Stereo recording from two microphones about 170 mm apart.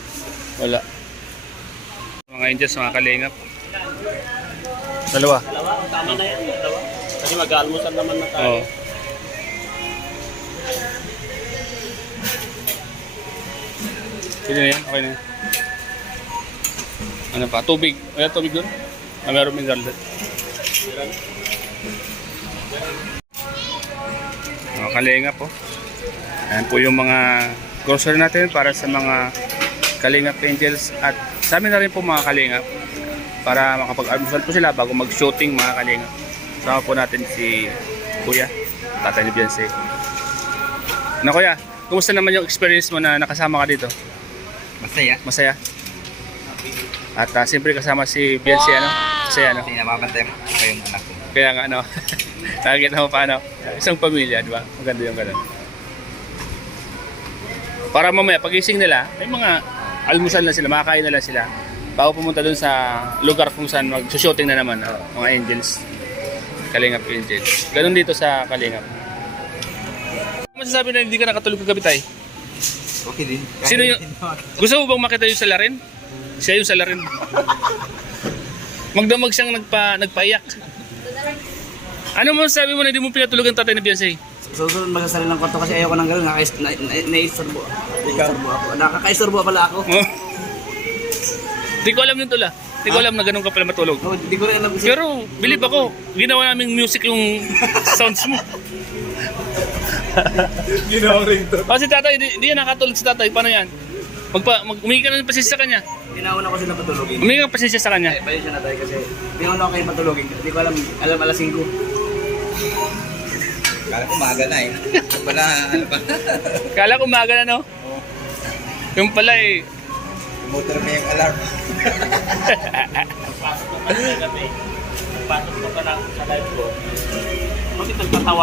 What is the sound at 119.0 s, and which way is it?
Speech, centre (ahead or behind).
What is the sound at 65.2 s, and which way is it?
A man's voice, 20° left (ahead or behind).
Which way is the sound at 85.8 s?
15° left (ahead or behind).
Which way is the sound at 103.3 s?
15° right (ahead or behind).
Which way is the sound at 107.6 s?
15° left (ahead or behind).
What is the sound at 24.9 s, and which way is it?
Speech, 5° left (ahead or behind).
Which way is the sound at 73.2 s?
10° left (ahead or behind).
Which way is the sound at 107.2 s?
Centre (ahead or behind).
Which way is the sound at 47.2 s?
15° left (ahead or behind).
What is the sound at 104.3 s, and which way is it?
Speech, 5° left (ahead or behind).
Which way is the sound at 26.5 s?
15° left (ahead or behind).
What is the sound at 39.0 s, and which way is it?
Speech, 25° left (ahead or behind).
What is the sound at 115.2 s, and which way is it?
A man's voice, 85° left.